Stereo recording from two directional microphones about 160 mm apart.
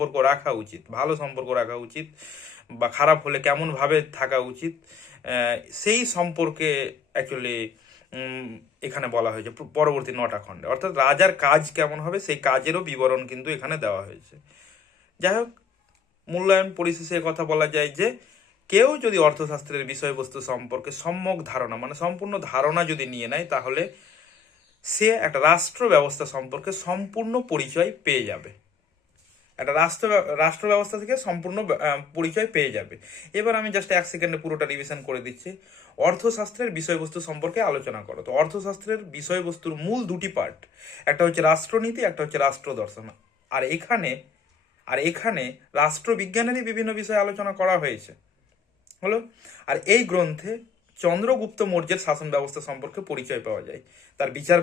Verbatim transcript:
সম্পর্ক রাখা উচিত, ভালো সম্পর্ক রাখা উচিত, বা খারাপ হলে কেমনভাবে থাকা উচিত, সেই সম্পর্কে অ্যাকচুয়ালি এখানে বলা হয়েছে পরবর্তী নটা খণ্ডে। অর্থাৎ রাজার কাজ কেমন হবে সেই কাজেরও বিবরণ কিন্তু এখানে দেওয়া হয়েছে। যাই হোক, মূল্যায়ন পরিশেষে কথা বলা যায় যে কেউ যদি অর্থশাস্ত্রের বিষয়বস্তু সম্পর্কে সম্যক ধারণা মানে সম্পূর্ণ ধারণা যদি নিয়ে নেয়, তাহলে সে একটা রাষ্ট্র ব্যবস্থা সম্পর্কে সম্পূর্ণ পরিচয় পেয়ে যাবে। একটা রাষ্ট্র রাষ্ট্র ব্যবস্থা থেকে সম্পূর্ণ পরিচয় পেয়ে যাবে। এবার আমি জাস্ট এক সেকেন্ডে পুরোটা রিভিশন করে দিচ্ছি। অর্থশাস্ত্রের বিষয়বস্তু সম্পর্কে আলোচনা করো। তো অর্থশাস্ত্রের বিষয়বস্তুর মূল দুটি পার্ট, একটা হচ্ছে রাষ্ট্রনীতি, একটা হচ্ছে রাষ্ট্র দর্শন। আর এখানে আর এখানে রাষ্ট্রবিজ্ঞানেরই বিভিন্ন বিষয়ে আলোচনা করা হয়েছে হলো। আর এই গ্রন্থে চন্দ্রগুপ্ত মৌর্যের শাসন ব্যবস্থা সম্পর্কে পরিচয় পাওয়া যায়, তার বিচার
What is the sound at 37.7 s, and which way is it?
Speech, 20° right (ahead or behind).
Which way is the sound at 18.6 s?
20° right (ahead or behind).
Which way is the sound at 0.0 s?
20° right (ahead or behind).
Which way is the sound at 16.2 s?
20° right (ahead or behind).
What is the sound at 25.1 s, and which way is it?
A man's voice, 20° right (ahead or behind).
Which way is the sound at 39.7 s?
25° right (ahead or behind).